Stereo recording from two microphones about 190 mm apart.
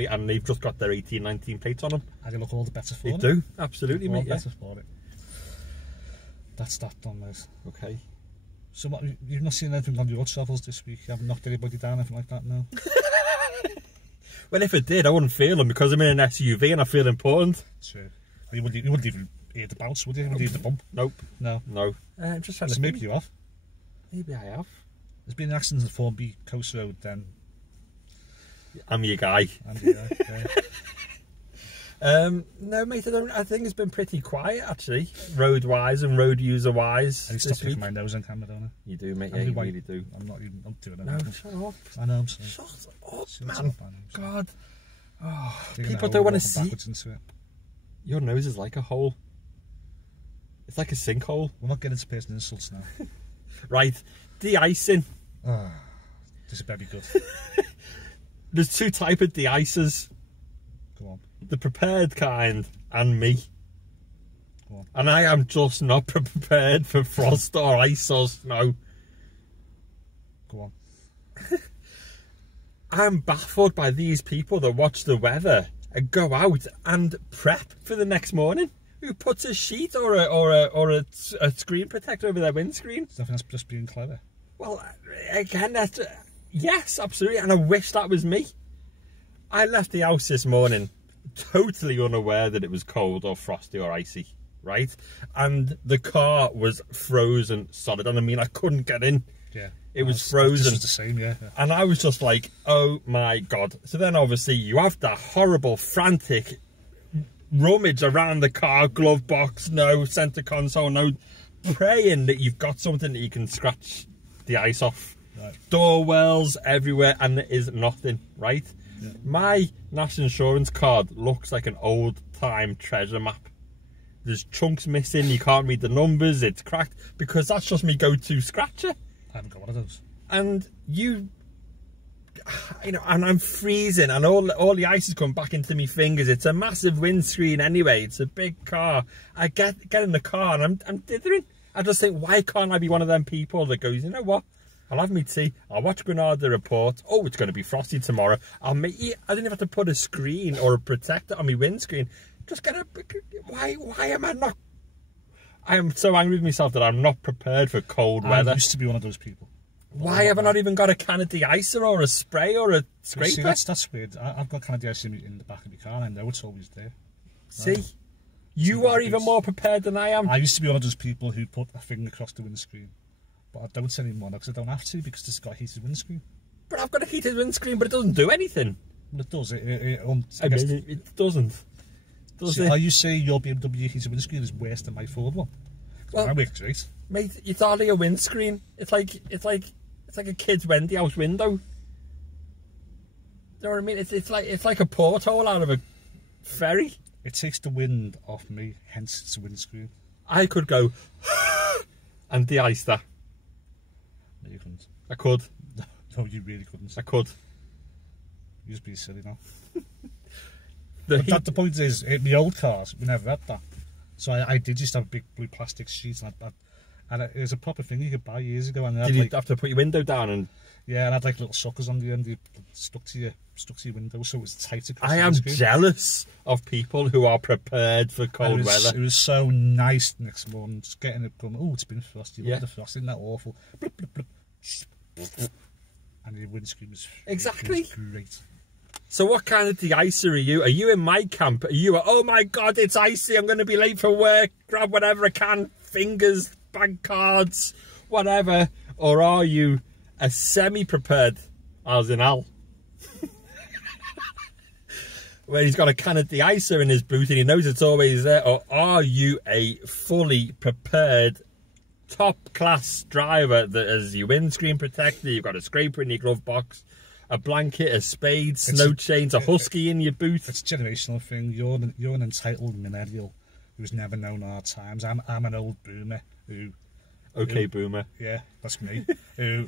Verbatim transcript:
and they've just got their eighteen nineteen plates on them. I look all the better for it. They do, absolutely, mate. Yeah. Better for it. That's that done, guys. Okay. So what, you've not seen anything on your travels this week? You haven't knocked anybody down, anything like that, no? Well, if it did, I wouldn't feel them because I'm in an S U V and I feel important. True. You wouldn't, you wouldn't even hear the bounce, would you? You wouldn't hear the bump? Nope. No. No. Uh, I'm just trying so to maybe think. You have. Maybe I have. There's been an accident on four B Coast Road then. I'm your guy. I'm your guy, okay. Um, no, mate, I, don't, I think it's been pretty quiet, actually, road-wise and road user-wise. I stop picking my nose on camera, don't I? You do, mate, yeah, you why, really do. I'm not even I'm doing it. No, shut up. I know, I'm sorry. Shut up, shut man. Up, man. God. Oh, people don't want to see. Into it. Your nose is like a hole. It's like a sinkhole. We're not getting into personal insults now. Right, de-icing. Oh, this is very good. There's two types of de-icers. Go on. The prepared kind and me. Go on. And I am just not prepared for frost or ice or snow. Go on. I'm baffled by these people that watch the weather and go out and prep for the next morning. Who puts a sheet or a or a or a, a screen protector over their windscreen? I think that's just being clever. Well, again, that's yes, absolutely, and I wish that was me. I left the house this morning totally unaware that it was cold or frosty or icy, right? And the car was frozen solid, and I mean I couldn't get in. Yeah, it was frozen. Just the same, yeah, yeah. And I was just like, oh my god. So then obviously you have that horrible frantic rummage around the car, glove box, no center console, no, praying that you've got something that you can scratch the ice off. Right. Door wells everywhere, and there is nothing, right? Yeah. My national insurance card looks like an old time treasure map. There's chunks missing, you can't read the numbers, it's cracked, because that's just me go-to scratcher. I haven't got one of those. And you, you know, and I'm freezing, and all, all the ice is coming back into my fingers. It's a massive windscreen anyway, it's a big car. I get, get in the car and I'm, I'm dithering. I just think, why can't I be one of them people that goes, you know what? I'll have me tea, I'll watch Granada Report. Oh, it's going to be frosty tomorrow. I'll make, I didn't have to put a screen or a protector on my windscreen. Just get a, why, why am I not, I am so angry with myself that I'm not prepared for cold weather. I used to be one of those people. Why have I not even got a can of de-icer or a spray or a scraper? See, that's, that's weird. I, I've got a can of de-icer in the back of my car, and I know it's always there. See? Right? You are even more prepared than I am. I used to be one of those people who put a finger across the windscreen. But I don't anymore because I don't have to, because it's got a heated windscreen. But I've got a heated windscreen, but it doesn't do anything. But it does. It, it, it, um, I mean, it, it doesn't. Does so it? Are you saying your B M W heated windscreen is worse than my Ford one? Well, I work straight. Mate, it's hardly a windscreen. It's like it's like it's like a kid's Wendy house window. You know what I mean? It's it's like it's like a porthole out of a ferry. It takes the wind off me, hence it's a windscreen. I could go and de-ice that. No, you couldn't. I could. No, you really couldn't. I could. You're just being silly now. the, but that, the point is, in my old cars, we never had that. So I, I did just have a big blue plastic sheet, and, I, I, and it was a proper thing you could buy years ago. And did had, you like, have to put your window down? And yeah, and I had like little suckers on the end, you stuck to your stuck to your window, so it was tight across. I am screen. jealous of people who are prepared for cold it was, weather. It was so nice the next morning, just getting it going. Oh, it's been frosty. Yeah, the frost isn't that awful. Blip, blip, blip. And your windscreen was exactly was great. So what kind of de-icer are you? Are you in my camp? Are you, oh my god, it's icy, I'm going to be late for work, grab whatever I can, fingers, bank cards, whatever? Or are you a semi-prepared, as in Al, where he's got a can of de-icer in his boot and he knows it's always there? Or are you a fully prepared, top-class driver that has your windscreen protector, you've got a scraper in your glove box, a blanket, a spade, snow it's, chains, a husky in your boot? It's a generational thing. You're an, you're an entitled millennial who's never known hard times. I'm I'm an old boomer who... Okay, who, boomer. Yeah, that's me. who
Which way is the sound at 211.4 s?
25° left (ahead or behind).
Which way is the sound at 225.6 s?
15° right (ahead or behind).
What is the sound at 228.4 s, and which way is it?
Speech, 25° left (ahead or behind).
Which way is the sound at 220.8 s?
25° left (ahead or behind).